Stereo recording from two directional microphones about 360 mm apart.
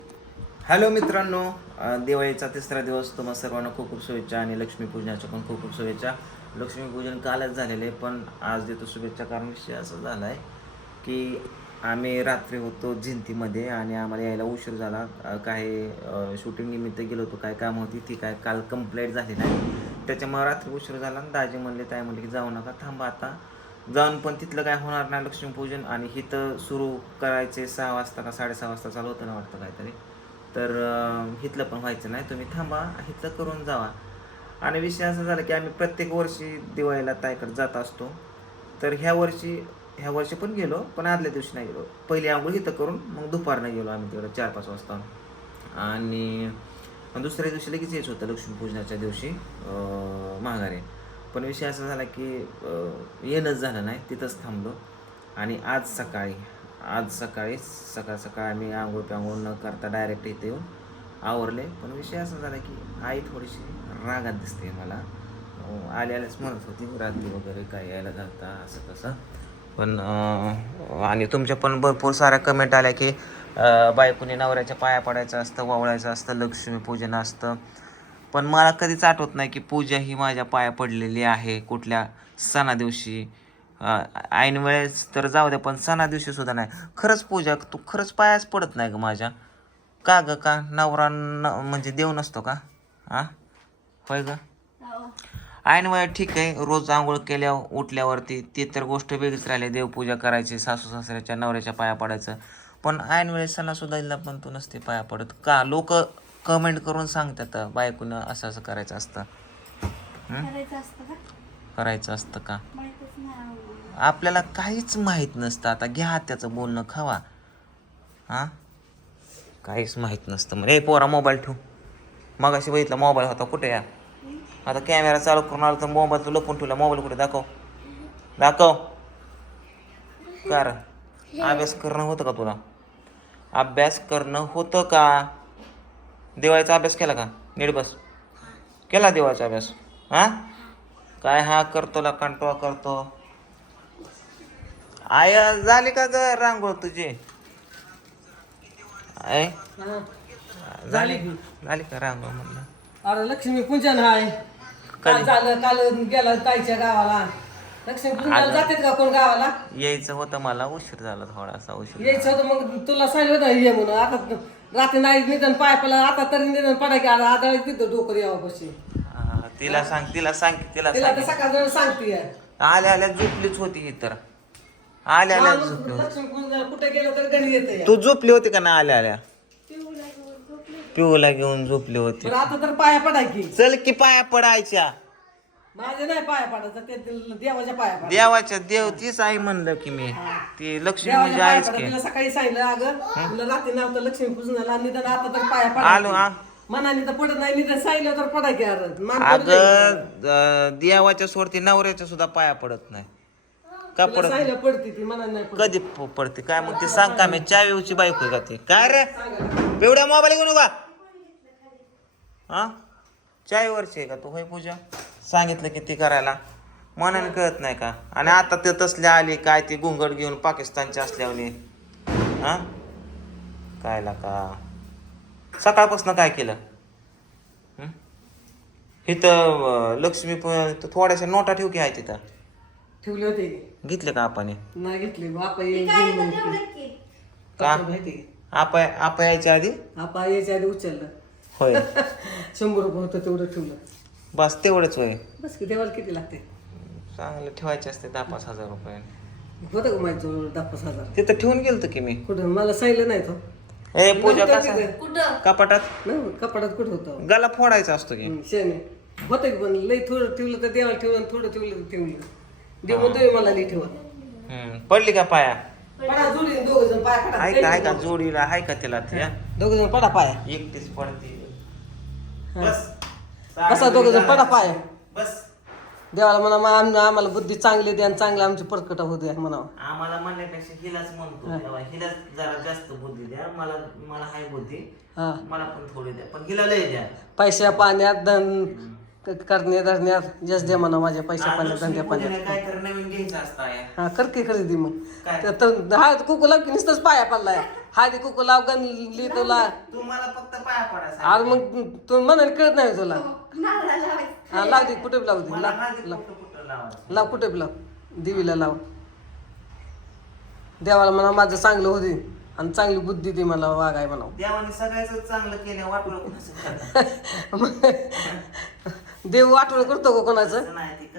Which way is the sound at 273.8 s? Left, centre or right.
Centre.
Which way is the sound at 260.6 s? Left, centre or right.
Left.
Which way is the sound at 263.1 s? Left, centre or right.
Left.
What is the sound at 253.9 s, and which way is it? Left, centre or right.
A man's voice, centre.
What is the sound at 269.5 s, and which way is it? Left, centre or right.
A man's voice, left.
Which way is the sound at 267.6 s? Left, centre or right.
Centre.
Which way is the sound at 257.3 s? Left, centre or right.
Left.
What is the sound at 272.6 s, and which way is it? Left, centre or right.
A man's voice, centre.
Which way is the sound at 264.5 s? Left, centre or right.
Centre.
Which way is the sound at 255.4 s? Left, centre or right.
Left.